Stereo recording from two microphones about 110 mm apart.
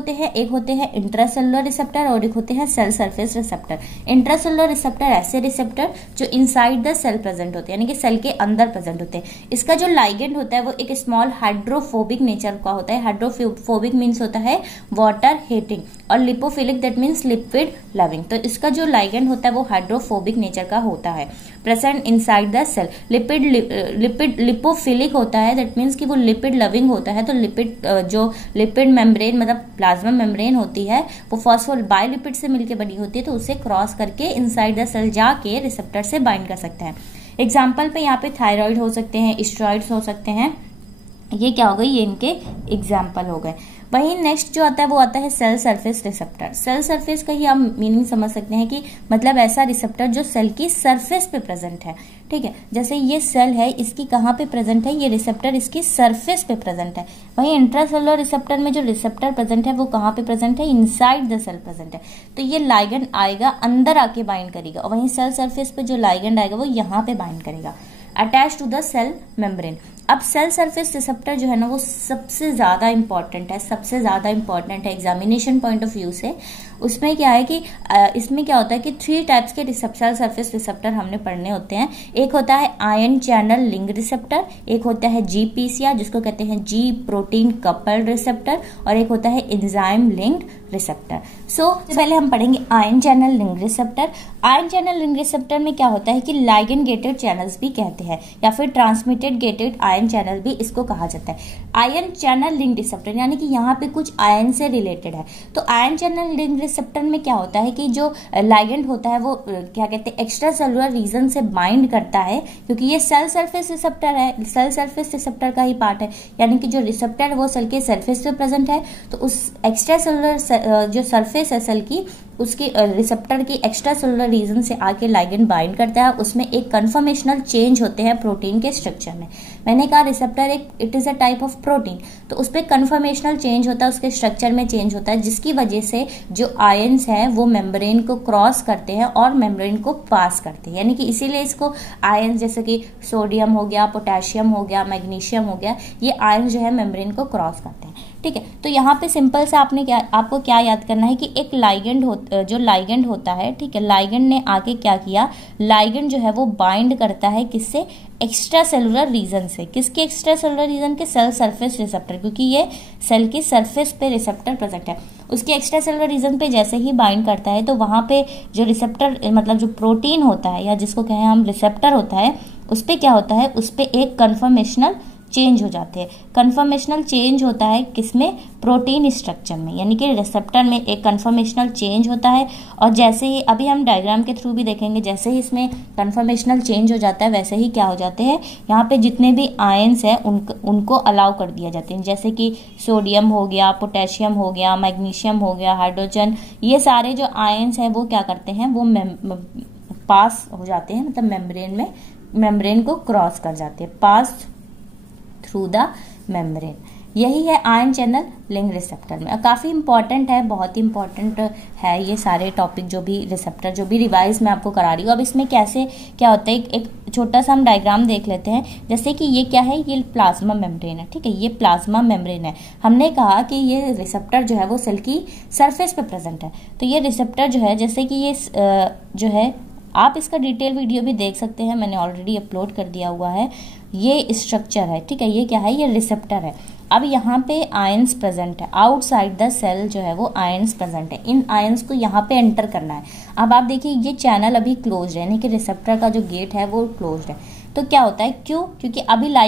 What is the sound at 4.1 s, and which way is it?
A woman's voice, 35° left (ahead or behind).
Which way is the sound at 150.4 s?
55° left (ahead or behind).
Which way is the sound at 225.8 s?
35° left (ahead or behind).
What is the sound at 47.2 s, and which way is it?
A woman's voice, 15° left (ahead or behind).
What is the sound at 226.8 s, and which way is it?
A woman's voice, 50° left (ahead or behind).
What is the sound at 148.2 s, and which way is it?
A woman's voice, 40° left (ahead or behind).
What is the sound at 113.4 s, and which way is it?
A woman's voice, 35° left (ahead or behind).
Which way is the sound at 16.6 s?
10° left (ahead or behind).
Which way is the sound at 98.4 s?
40° left (ahead or behind).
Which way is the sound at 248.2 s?
40° left (ahead or behind).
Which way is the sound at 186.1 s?
35° left (ahead or behind).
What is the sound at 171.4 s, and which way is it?
A woman's voice, 70° left (ahead or behind).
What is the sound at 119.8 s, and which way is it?
A woman's voice, 20° left (ahead or behind).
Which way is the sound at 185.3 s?
45° left (ahead or behind).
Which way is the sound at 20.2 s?
10° left (ahead or behind).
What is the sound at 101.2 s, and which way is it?
A woman's voice, 35° left (ahead or behind).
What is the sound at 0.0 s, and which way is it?
A woman's voice, 20° left (ahead or behind).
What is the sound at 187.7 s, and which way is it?
A woman's voice, 75° left (ahead or behind).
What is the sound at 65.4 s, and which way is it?
A woman's voice, 35° left (ahead or behind).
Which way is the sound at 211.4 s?
30° left (ahead or behind).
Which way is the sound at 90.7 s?
15° left (ahead or behind).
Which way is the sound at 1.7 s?
20° left (ahead or behind).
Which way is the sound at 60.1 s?
40° left (ahead or behind).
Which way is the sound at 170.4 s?
70° left (ahead or behind).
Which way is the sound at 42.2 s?
45° left (ahead or behind).